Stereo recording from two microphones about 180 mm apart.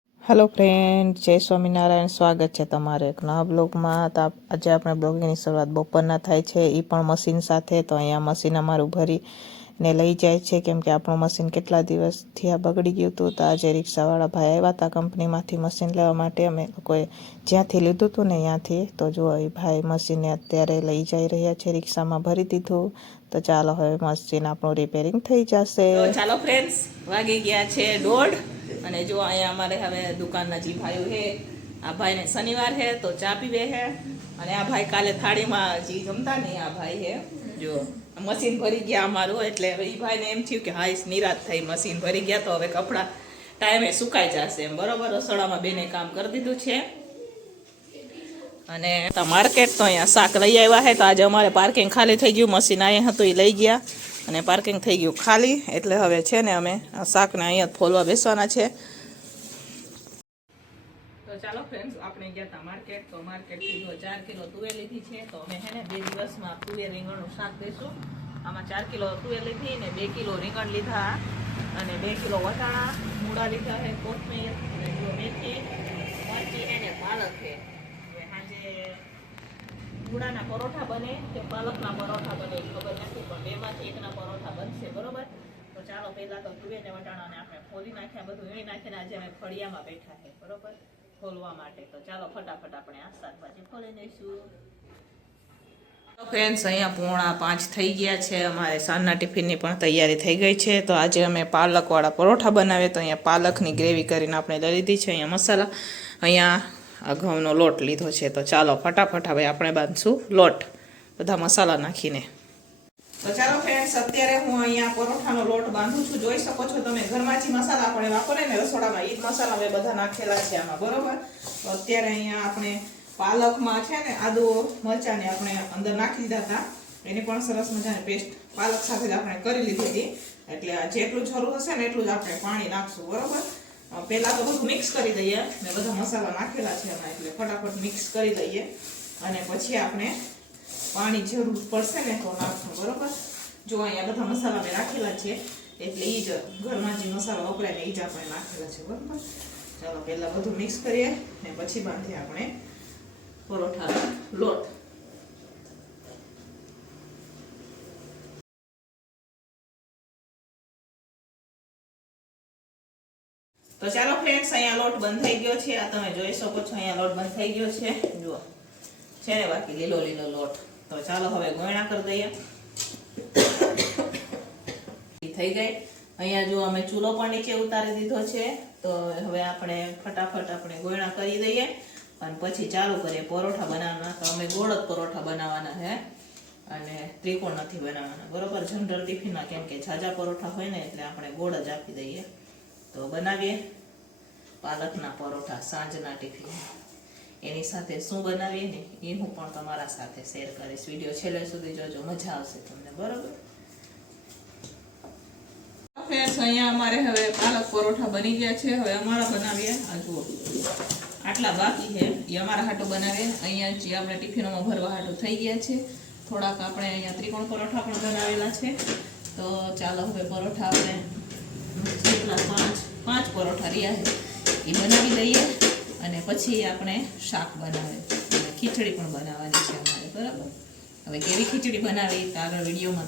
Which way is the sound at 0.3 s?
45° left (ahead or behind).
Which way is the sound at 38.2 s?
Centre (ahead or behind).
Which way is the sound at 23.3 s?
30° left (ahead or behind).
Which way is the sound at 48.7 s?
Centre (ahead or behind).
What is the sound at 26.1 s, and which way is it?
A woman's voice, 10° right (ahead or behind).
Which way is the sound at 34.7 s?
5° right (ahead or behind).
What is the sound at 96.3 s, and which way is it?
Speech, centre (ahead or behind).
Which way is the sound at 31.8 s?
10° right (ahead or behind).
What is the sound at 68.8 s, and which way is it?
Speech, centre (ahead or behind).